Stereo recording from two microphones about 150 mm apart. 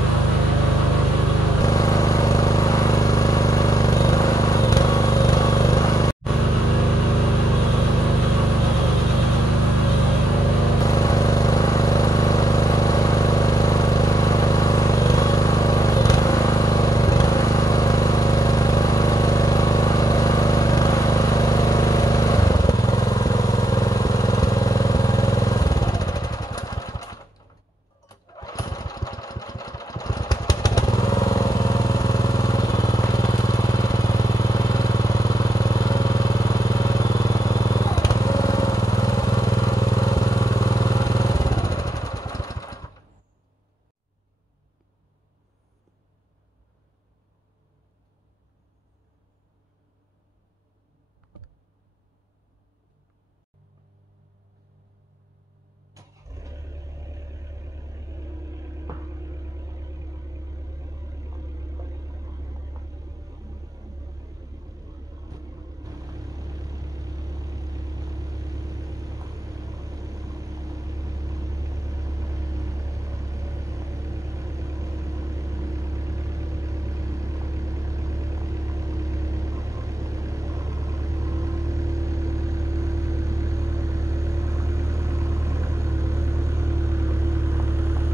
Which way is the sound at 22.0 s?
25° left (ahead or behind).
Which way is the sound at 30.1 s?
25° left (ahead or behind).